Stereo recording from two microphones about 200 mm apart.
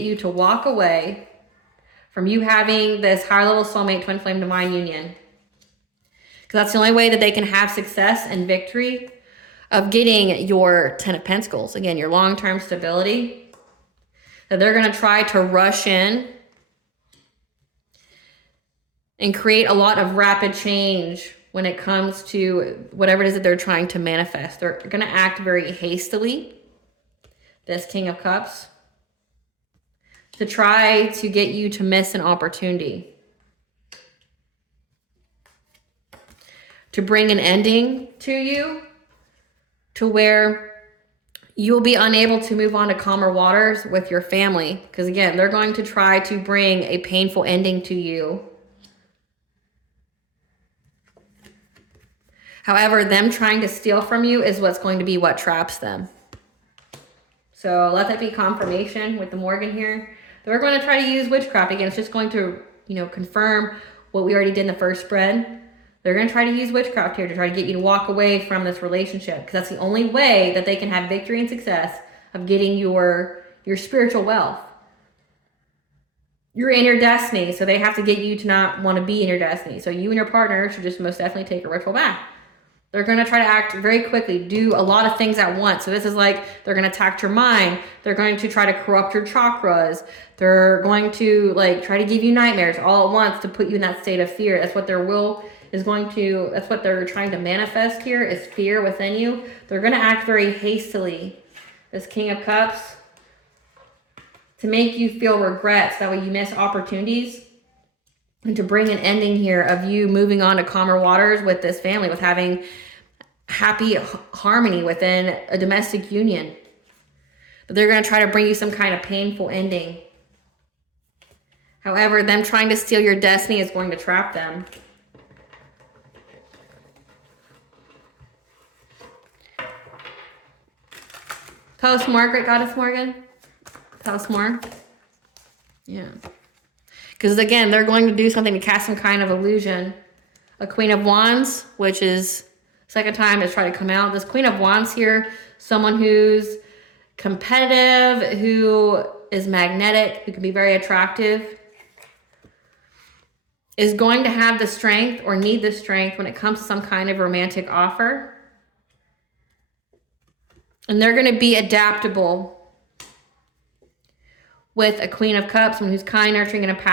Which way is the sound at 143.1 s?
55° right (ahead or behind).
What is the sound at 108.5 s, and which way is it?
A woman's voice, 55° right (ahead or behind).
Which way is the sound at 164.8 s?
50° right (ahead or behind).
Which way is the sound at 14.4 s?
50° right (ahead or behind).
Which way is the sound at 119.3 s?
55° right (ahead or behind).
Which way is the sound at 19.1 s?
45° right (ahead or behind).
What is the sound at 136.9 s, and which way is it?
A woman's voice, 50° right (ahead or behind).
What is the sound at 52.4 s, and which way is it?
A woman's voice, 45° right (ahead or behind).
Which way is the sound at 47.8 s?
50° right (ahead or behind).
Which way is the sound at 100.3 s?
50° right (ahead or behind).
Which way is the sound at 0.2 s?
55° right (ahead or behind).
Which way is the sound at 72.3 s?
55° right (ahead or behind).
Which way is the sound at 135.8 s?
55° right (ahead or behind).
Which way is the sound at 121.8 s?
55° right (ahead or behind).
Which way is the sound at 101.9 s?
60° right (ahead or behind).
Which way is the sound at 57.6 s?
50° right (ahead or behind).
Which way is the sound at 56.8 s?
40° right (ahead or behind).